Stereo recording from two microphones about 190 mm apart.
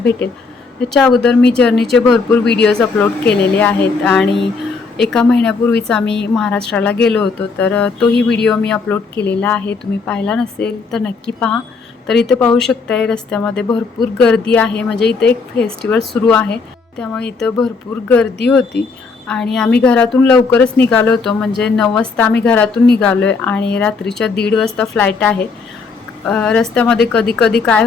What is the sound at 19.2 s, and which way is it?
A woman's voice, 5° left (ahead or behind).